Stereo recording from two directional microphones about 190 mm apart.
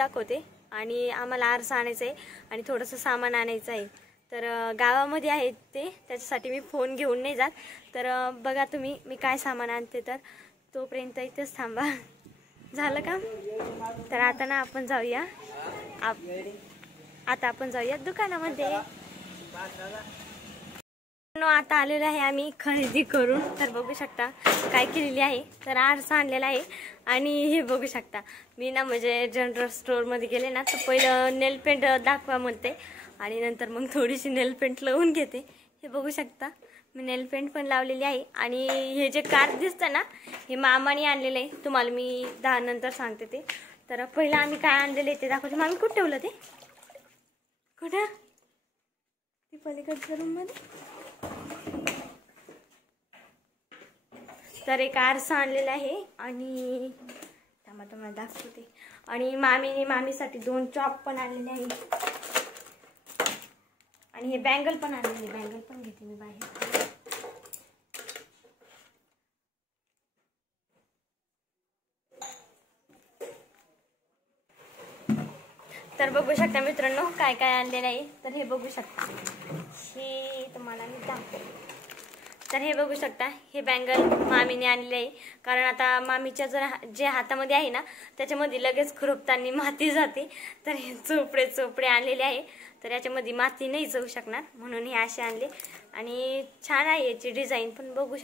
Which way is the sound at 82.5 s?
5° left (ahead or behind).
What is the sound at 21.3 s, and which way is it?
A woman's voice, centre (ahead or behind).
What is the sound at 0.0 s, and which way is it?
A woman's voice, centre (ahead or behind).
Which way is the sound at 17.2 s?
5° right (ahead or behind).